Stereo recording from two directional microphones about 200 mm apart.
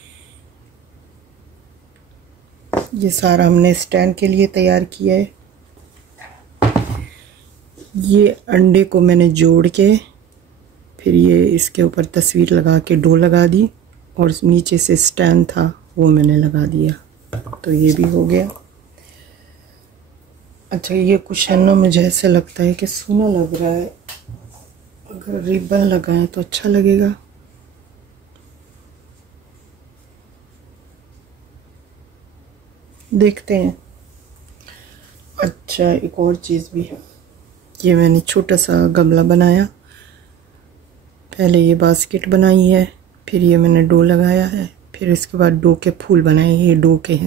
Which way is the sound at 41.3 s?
60° right (ahead or behind).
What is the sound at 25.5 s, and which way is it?
Speech, 50° right (ahead or behind).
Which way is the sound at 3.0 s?
60° right (ahead or behind).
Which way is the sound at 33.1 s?
60° right (ahead or behind).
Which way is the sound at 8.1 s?
60° right (ahead or behind).